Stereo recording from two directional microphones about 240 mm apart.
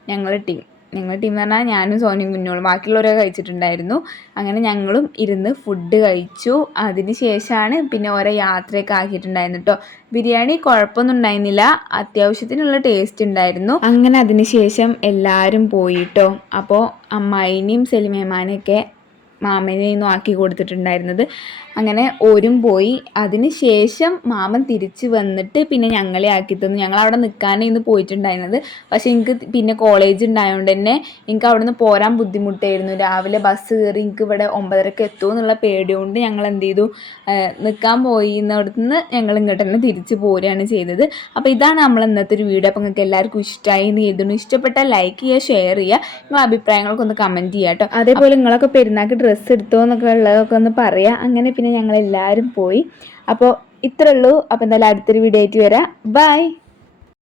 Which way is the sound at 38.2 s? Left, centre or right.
Centre.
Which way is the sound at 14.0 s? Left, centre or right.
Left.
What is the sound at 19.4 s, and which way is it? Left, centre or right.
Speech, left.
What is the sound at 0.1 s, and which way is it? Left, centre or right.
A woman's voice, centre.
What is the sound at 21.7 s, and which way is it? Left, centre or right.
Speech, centre.